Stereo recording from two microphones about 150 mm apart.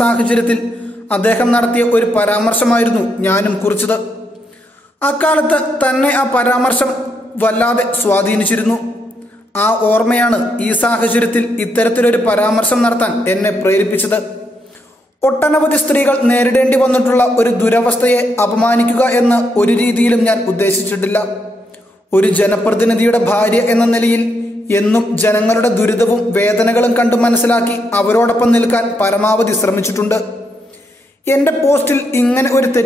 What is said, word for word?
സാഹചര്യത്തിൽ അദ്ദേഹം നടത്തിയ ഒരു പരാമർശമായിരുന്നു ഞാനും കുറിച്ചത്. അക്കാലത്ത് തന്നെ ആ പരാമർശം വല്ലാതെ സ്വാധീനിച്ചിരുന്നു. ആ ഓർമ്മയാണ് ഈ സാഹചര്യത്തിൽ ഇത്തരത്തിലൊരു പരാമർശം നടത്താൻ എന്നെ പ്രേരിപ്പിച്ചത്. ഒട്ടനവധി സ്ത്രീകൾ നേരിടേണ്ടി വന്നിട്ടുള്ള ഒരു ദുരവസ്ഥയെ അപമാനിക്കുക എന്ന് ഒരു രീതിയിലും ഞാൻ ഉദ്ദേശിച്ചിട്ടില്ല. ഒരു ജനപ്രതിനിധിയുടെ ഭാര്യ എന്ന നിലയിൽ എന്നും ജനങ്ങളുടെ ദുരിതവും വേദനകളും കണ്ടു മനസ്സിലാക്കി അവരോടൊപ്പം നിൽക്കാൻ പരമാവധി ശ്രമിച്ചിട്ടുണ്ട്. എന്റെ പോസ്റ്റിൽ ഇങ്ങനെ ഒരു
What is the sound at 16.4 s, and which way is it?
Speech, 10° left (ahead or behind).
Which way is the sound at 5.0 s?
10° left (ahead or behind).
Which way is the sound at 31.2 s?
15° left (ahead or behind).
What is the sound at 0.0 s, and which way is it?
A man's voice, 5° left (ahead or behind).